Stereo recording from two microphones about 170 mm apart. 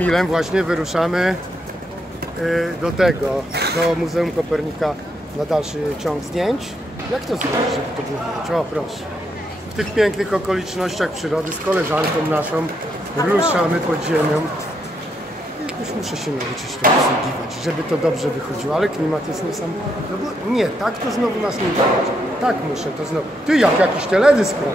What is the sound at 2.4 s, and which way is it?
Speech, centre (ahead or behind).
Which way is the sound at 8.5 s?
Centre (ahead or behind).